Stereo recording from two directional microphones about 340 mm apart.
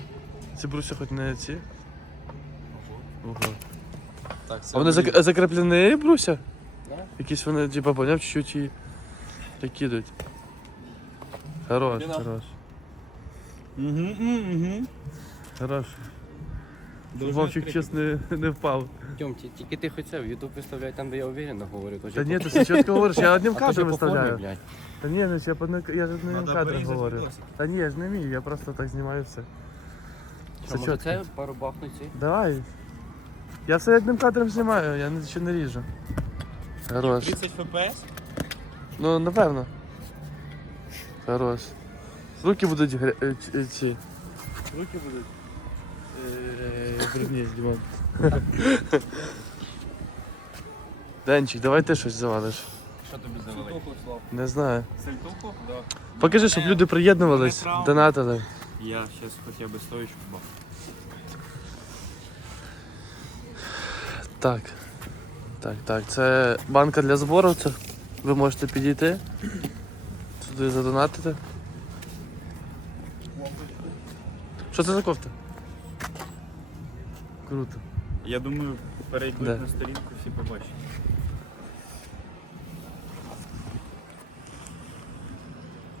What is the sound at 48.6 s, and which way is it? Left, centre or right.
Speech, centre.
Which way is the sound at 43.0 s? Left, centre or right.
Centre.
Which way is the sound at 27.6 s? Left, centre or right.
Centre.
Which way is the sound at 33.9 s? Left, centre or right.
Centre.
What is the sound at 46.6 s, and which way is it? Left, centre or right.
Speech, left.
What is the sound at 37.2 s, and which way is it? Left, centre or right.
Speech, right.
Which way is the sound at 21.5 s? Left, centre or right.
Centre.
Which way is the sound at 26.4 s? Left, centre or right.
Right.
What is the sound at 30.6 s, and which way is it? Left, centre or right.
Speech, centre.